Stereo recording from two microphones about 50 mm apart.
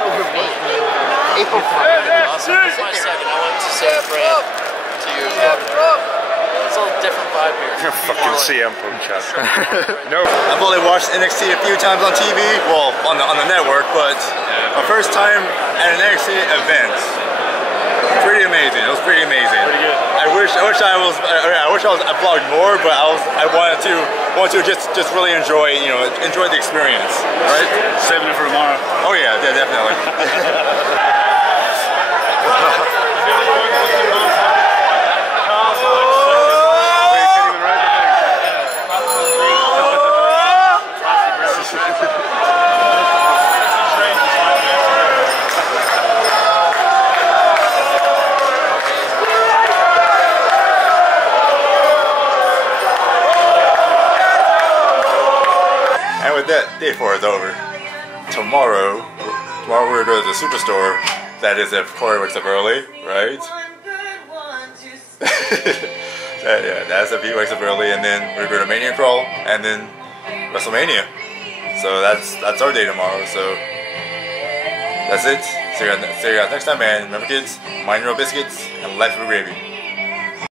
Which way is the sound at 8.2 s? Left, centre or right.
Centre.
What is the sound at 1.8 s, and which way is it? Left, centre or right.
Speech, left.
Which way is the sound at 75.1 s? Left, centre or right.
Centre.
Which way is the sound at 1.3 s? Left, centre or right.
Centre.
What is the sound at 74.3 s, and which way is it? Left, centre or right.
Music, right.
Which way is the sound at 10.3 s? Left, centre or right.
Centre.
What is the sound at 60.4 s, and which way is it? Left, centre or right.
Speech, centre.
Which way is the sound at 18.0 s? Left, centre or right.
Centre.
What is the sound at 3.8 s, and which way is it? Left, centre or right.
Speech, centre.